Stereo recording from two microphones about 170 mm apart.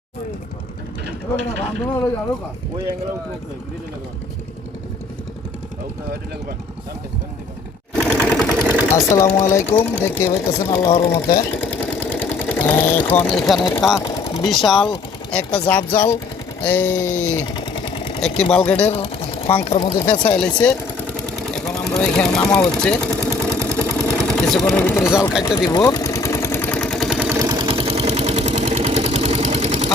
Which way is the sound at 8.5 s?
10° right (ahead or behind).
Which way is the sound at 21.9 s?
5° left (ahead or behind).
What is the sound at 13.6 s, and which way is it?
Speech, 25° left (ahead or behind).